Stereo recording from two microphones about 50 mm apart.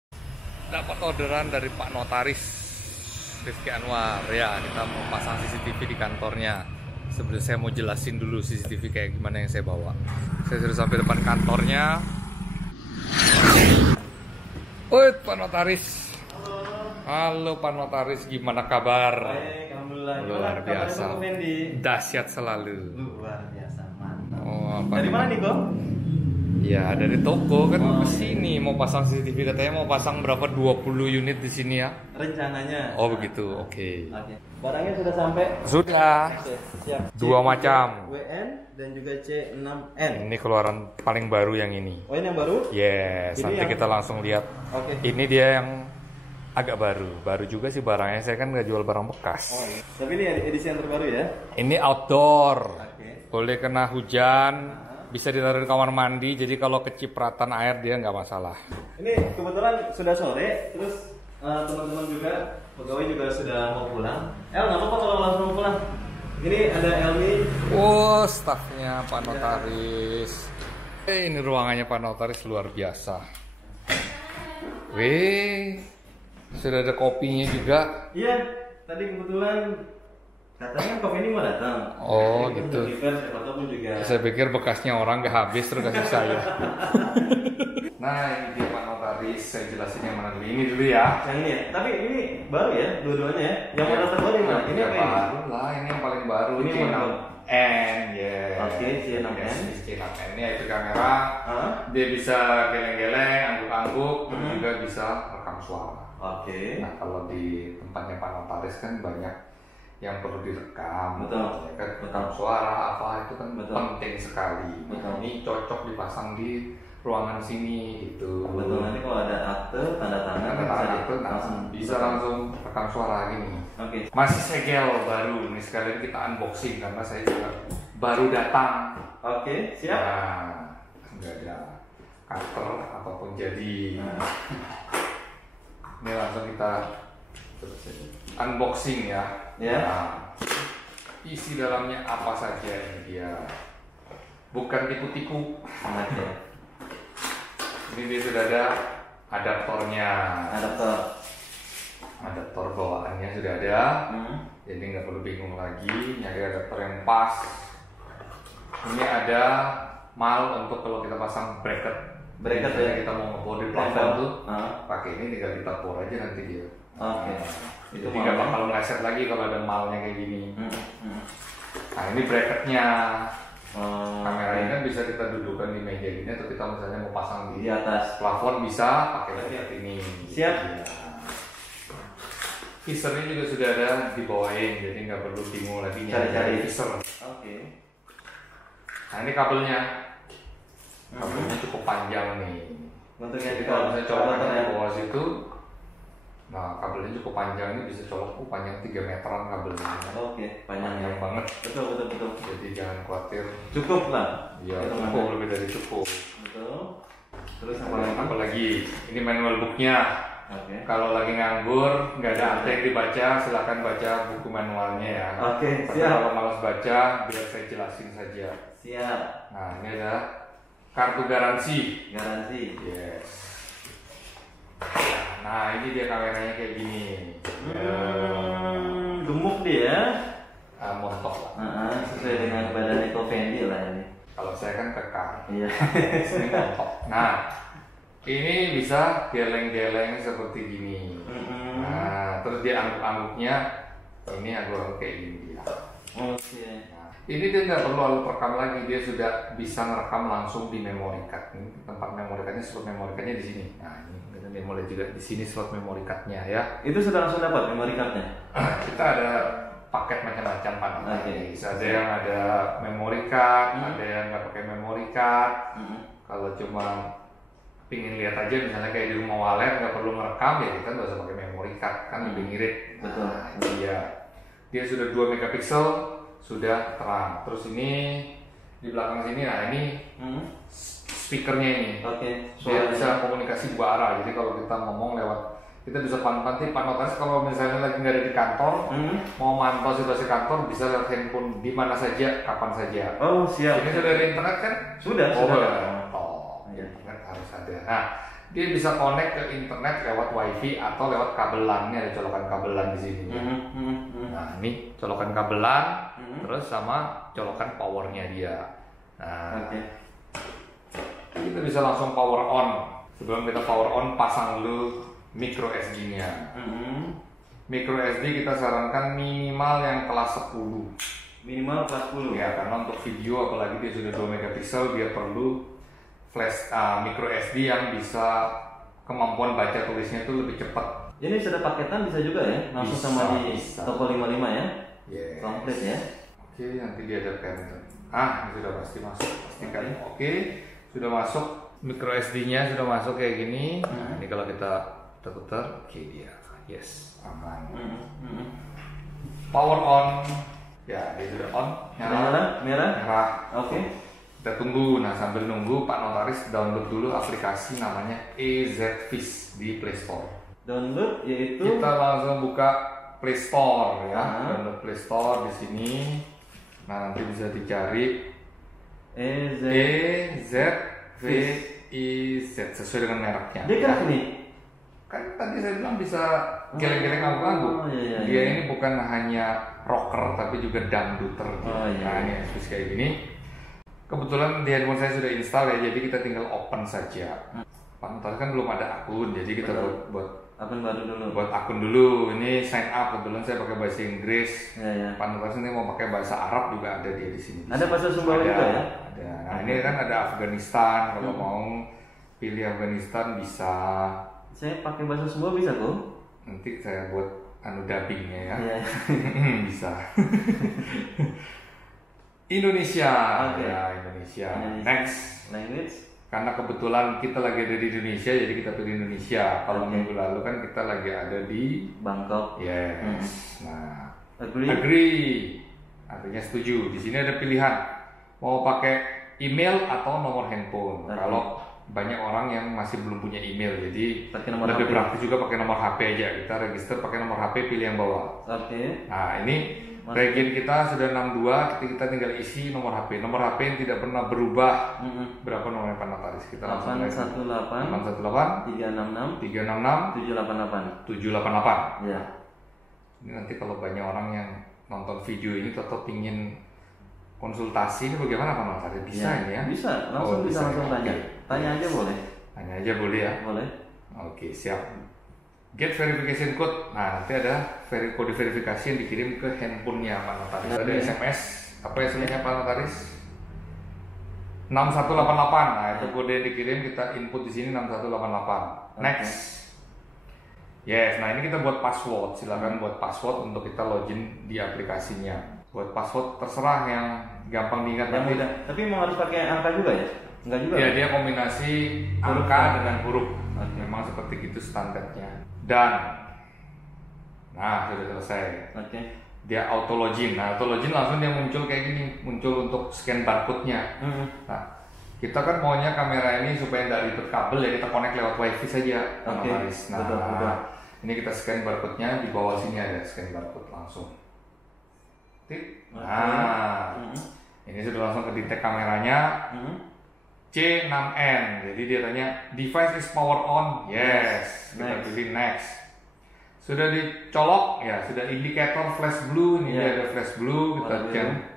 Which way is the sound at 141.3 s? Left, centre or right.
Centre.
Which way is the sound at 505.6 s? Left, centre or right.
Centre.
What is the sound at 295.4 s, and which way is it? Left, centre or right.
Speech, left.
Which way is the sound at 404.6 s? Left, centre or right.
Left.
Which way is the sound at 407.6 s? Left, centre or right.
Centre.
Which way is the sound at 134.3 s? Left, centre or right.
Centre.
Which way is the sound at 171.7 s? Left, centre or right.
Centre.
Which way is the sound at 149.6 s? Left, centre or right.
Centre.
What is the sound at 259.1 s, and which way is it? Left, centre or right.
Speech, centre.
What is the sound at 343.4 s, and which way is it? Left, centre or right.
Speech, left.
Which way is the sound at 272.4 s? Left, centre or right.
Left.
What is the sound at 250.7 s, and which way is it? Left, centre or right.
A man's voice, centre.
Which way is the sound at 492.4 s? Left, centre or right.
Left.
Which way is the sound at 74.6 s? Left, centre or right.
Centre.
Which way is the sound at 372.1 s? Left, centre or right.
Left.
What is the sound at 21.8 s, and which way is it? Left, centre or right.
A man's voice, right.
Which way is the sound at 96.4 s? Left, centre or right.
Left.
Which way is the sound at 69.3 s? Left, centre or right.
Right.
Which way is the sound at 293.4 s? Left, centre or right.
Left.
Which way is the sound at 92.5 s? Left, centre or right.
Left.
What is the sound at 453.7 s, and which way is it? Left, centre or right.
Speech, left.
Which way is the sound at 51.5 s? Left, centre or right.
Right.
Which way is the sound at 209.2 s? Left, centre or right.
Centre.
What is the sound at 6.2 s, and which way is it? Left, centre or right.
Speech, centre.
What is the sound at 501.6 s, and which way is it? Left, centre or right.
Speech, left.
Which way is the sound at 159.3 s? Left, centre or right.
Left.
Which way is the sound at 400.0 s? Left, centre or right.
Left.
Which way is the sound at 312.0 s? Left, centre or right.
Centre.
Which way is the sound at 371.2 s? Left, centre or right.
Left.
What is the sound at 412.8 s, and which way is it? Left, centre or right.
A man's voice, left.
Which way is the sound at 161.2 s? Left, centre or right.
Centre.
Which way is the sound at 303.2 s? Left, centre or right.
Left.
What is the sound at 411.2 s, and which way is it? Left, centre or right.
A man's voice, left.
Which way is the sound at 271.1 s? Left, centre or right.
Centre.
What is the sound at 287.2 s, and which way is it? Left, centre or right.
A man's voice, centre.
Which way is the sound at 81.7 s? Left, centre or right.
Centre.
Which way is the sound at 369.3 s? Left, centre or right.
Centre.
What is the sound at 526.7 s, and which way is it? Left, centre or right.
Speech, left.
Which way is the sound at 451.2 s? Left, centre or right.
Left.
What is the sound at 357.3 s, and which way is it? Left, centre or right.
Speech, centre.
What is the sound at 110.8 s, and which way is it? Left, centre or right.
Speech, centre.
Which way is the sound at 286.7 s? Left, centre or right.
Left.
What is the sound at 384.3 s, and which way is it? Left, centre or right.
A man's voice, left.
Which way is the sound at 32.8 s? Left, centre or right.
Right.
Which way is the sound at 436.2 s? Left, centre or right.
Left.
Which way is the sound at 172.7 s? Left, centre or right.
Centre.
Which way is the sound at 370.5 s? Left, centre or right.
Left.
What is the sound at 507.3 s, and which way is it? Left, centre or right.
Speech, left.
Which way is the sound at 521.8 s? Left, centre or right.
Left.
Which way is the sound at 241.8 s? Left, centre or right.
Centre.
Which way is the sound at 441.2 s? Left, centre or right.
Left.